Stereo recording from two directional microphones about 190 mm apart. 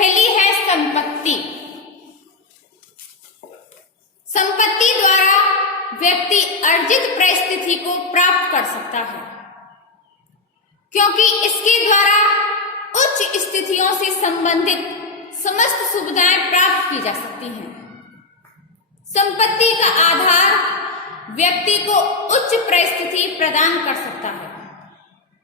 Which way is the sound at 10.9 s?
40° left (ahead or behind).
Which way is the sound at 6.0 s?
40° left (ahead or behind).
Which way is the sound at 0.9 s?
35° left (ahead or behind).